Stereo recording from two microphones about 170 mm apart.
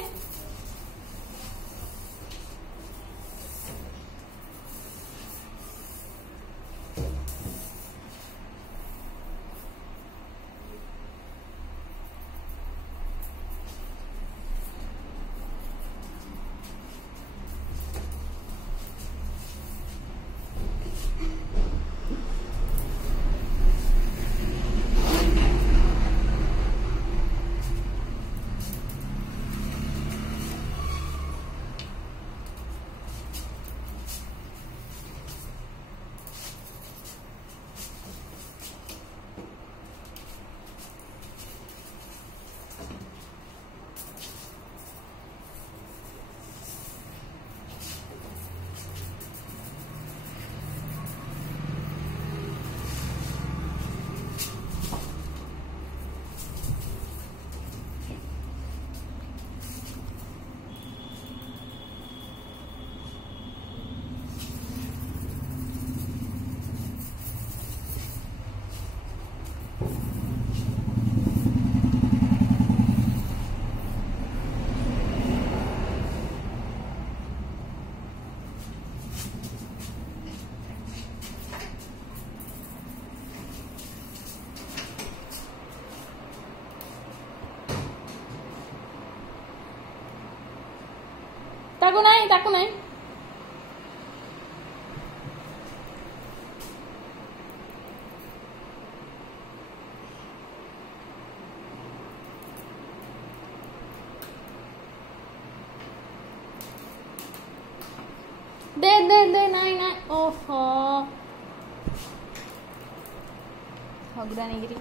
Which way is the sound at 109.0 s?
20° right (ahead or behind).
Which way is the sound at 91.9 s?
25° right (ahead or behind).